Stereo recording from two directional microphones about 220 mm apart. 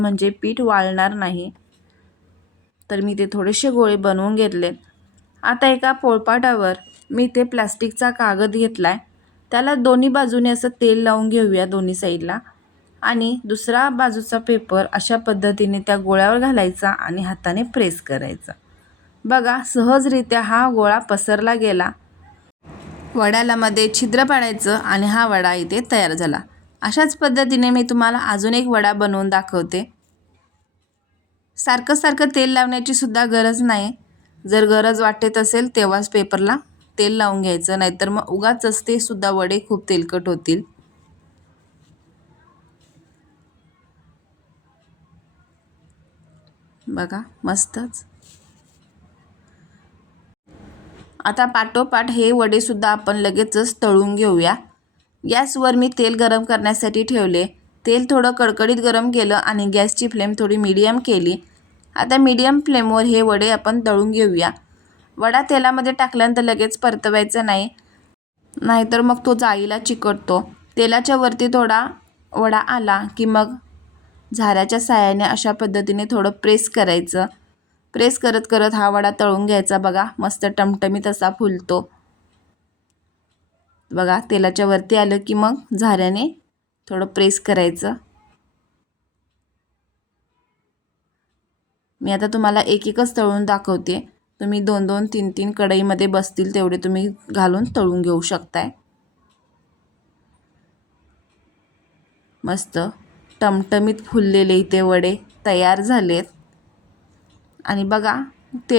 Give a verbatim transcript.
म्हणजे पीठ वाळणार नाही. तर मी ते थोडेसे गोळे बनवून घेतलेत. आता एका पोळपाटावर मी इथे प्लास्टिकचा कागद घेतलाय. त्याला दोन्ही बाजूने असं तेल लावून घेऊया दोन्ही साईडला आणि दुसरा बाजूचा पेपर अशा पद्धतीने त्या गोळ्यावर घालायचा आणि हाताने प्रेस करायचा. बघा सहजरित्या हा गोळा पसरला गेला. वड्याला मध्ये छिद्र पाडायचं आणि हा वडा इथे तयार झाला. अशाच पद्धतीने मी तुम्हाला अजून एक वडा बनवून दाखवते. सारखं सारखं तेल लावण्याची सुद्धा गरज नाही. जर गरज वाटत असेल तेव्हाच पेपरला तेल लावून घ्यायचं, नाहीतर मग उगाच ते सुद्धा वडे खूप तेलकट होतील. बघा मस्तच. आता पाठोपाठ हे वडे सुद्धा आपण लगेचच तळून घेऊया. गॅसवर मी तेल गरम करण्यासाठी ठेवले. तेल थोडं कडकडीत गरम केलं आणि गॅसची फ्लेम थोडी मीडियम केली. आता मीडियम फ्लेमवर हे वडे आपण तळून घेऊया. वडा तेलामध्ये टाकल्यानंतर लगेच परतवायचा नाही, नाहीतर मग तो जाळीला चिकटतो. तेलाच्या वरती थोडा वडा आला की मग झाऱ्याच्या साहाय्याने अशा पद्धतीने थोडं प्रेस करायचं. प्रेस करत करत हा वडा तळून घ्यायचा. बघा मस्त टमटमीत असा फुलतो. बघा तेलाच्या वरती आलं की मग झाऱ्याने थोडं प्रेस करायचं. मी आता तुम्हाला एक एकच तळून दाखवते. तुम्ही दोन दोन तीन तीन कढईमध्ये बसतील तेवढे तुम्ही घालून तळून घेऊ शकताय. मस्त टमटमीत फुललेले इथे वडे तयार झालेत. आणि बघा तेल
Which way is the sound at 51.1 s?
15° left (ahead or behind).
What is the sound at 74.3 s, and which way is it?
A woman's voice, 15° left (ahead or behind).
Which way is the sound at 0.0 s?
10° left (ahead or behind).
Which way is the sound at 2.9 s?
10° left (ahead or behind).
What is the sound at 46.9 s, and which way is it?
A woman's voice, 15° left (ahead or behind).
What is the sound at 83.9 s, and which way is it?
A woman's voice, 20° left (ahead or behind).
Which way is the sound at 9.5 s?
15° left (ahead or behind).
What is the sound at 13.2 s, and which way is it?
Speech, 15° left (ahead or behind).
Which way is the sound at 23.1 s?
15° left (ahead or behind).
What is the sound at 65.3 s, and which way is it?
A woman's voice, 15° left (ahead or behind).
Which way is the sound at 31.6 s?
15° left (ahead or behind).